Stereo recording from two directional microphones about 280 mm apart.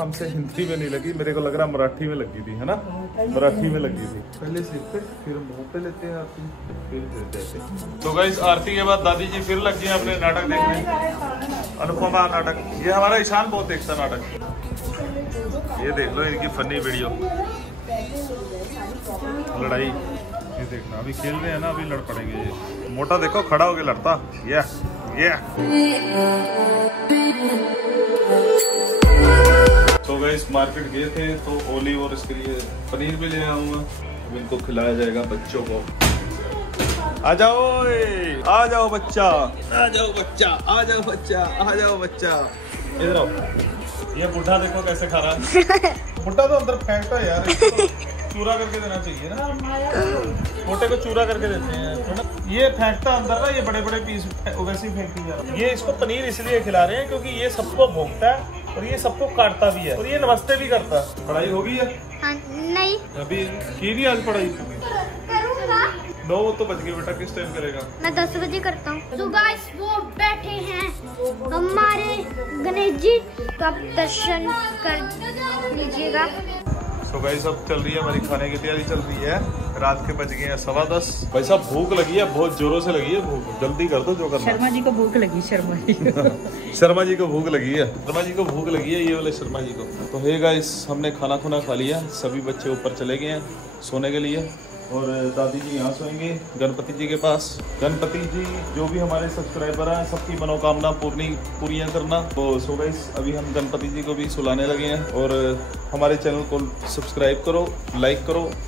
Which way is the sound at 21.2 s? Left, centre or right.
Centre.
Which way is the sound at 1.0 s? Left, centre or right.
Centre.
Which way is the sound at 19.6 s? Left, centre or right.
Centre.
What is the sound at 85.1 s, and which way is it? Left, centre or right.
Speech, right.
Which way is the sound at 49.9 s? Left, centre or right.
Centre.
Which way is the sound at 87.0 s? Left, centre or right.
Centre.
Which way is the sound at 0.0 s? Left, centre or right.
Centre.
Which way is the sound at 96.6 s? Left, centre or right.
Centre.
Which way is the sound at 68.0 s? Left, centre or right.
Centre.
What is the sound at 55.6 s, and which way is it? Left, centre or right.
A man's voice, centre.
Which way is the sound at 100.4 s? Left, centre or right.
Centre.